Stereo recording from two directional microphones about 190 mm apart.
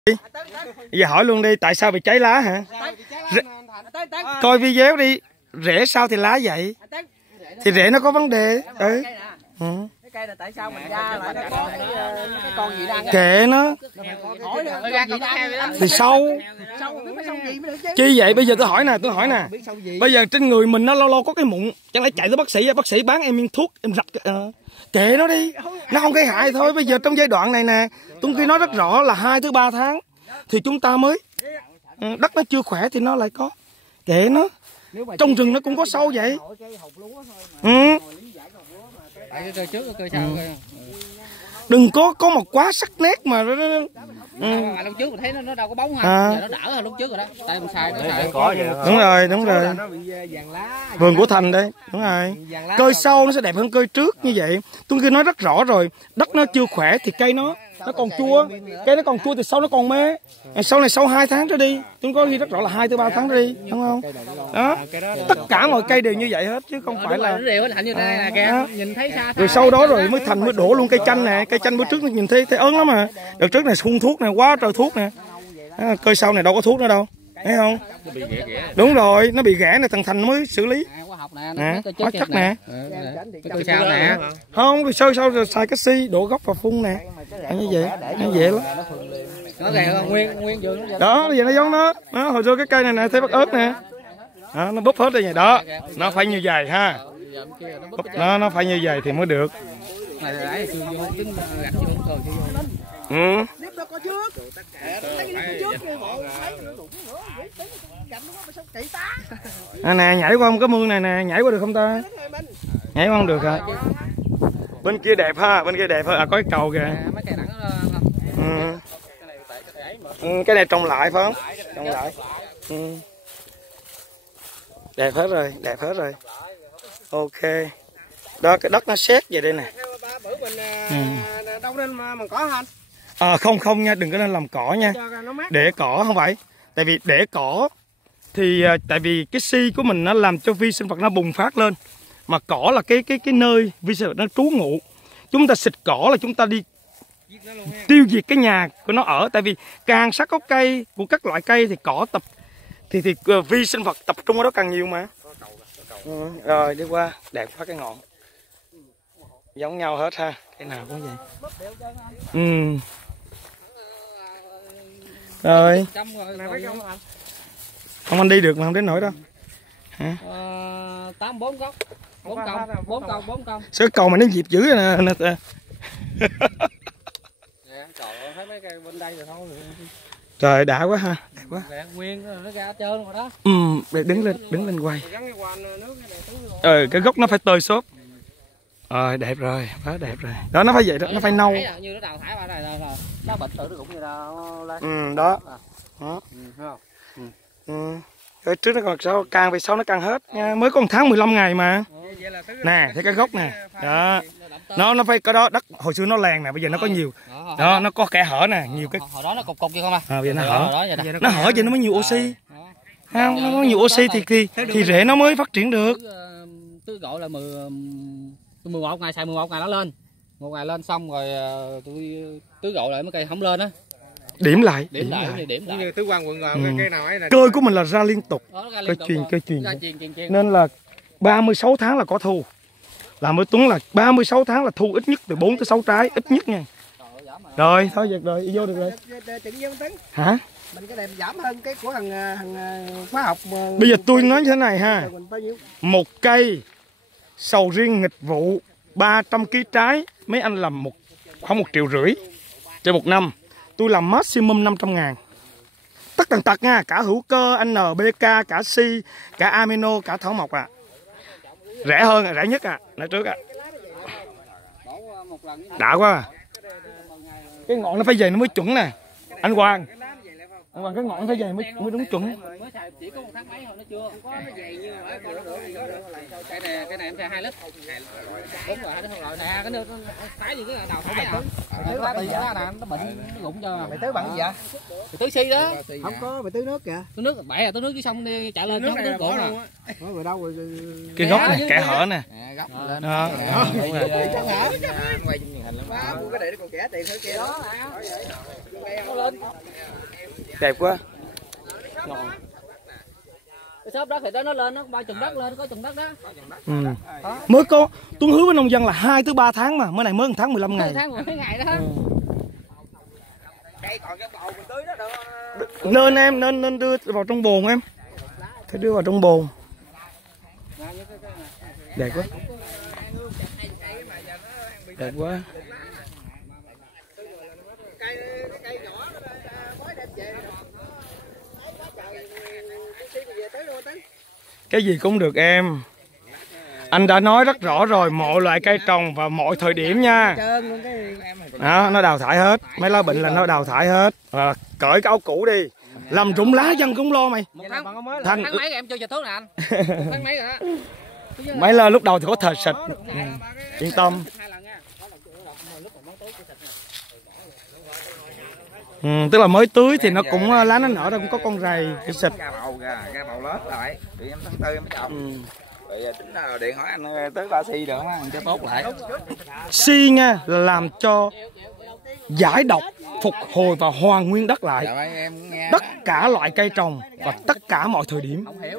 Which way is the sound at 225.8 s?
60° right (ahead or behind).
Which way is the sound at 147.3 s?
55° right (ahead or behind).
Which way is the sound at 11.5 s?
50° left (ahead or behind).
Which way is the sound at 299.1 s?
35° left (ahead or behind).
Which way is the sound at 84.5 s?
15° right (ahead or behind).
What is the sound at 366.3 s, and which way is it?
Speech, 55° left (ahead or behind).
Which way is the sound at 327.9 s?
60° left (ahead or behind).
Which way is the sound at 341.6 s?
10° right (ahead or behind).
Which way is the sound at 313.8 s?
15° left (ahead or behind).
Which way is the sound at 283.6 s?
30° left (ahead or behind).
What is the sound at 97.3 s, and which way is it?
Speech, 25° right (ahead or behind).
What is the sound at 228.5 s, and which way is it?
Speech, 35° right (ahead or behind).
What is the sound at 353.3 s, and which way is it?
Speech, 55° left (ahead or behind).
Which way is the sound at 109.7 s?
15° right (ahead or behind).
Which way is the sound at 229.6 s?
20° right (ahead or behind).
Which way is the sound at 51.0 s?
20° right (ahead or behind).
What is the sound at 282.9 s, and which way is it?
Speech, 40° left (ahead or behind).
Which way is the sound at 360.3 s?
20° right (ahead or behind).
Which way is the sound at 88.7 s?
45° left (ahead or behind).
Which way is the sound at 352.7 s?
30° left (ahead or behind).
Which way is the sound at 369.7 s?
30° right (ahead or behind).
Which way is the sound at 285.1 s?
40° left (ahead or behind).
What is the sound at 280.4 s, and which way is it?
Speech, 55° left (ahead or behind).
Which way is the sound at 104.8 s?
50° right (ahead or behind).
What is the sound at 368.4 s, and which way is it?
Speech, 55° right (ahead or behind).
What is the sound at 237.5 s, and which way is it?
Speech, centre (ahead or behind).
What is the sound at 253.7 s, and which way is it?
Speech, 20° right (ahead or behind).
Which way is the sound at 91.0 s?
20° right (ahead or behind).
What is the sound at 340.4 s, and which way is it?
Speech, 50° left (ahead or behind).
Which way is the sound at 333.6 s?
55° left (ahead or behind).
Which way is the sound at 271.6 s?
50° left (ahead or behind).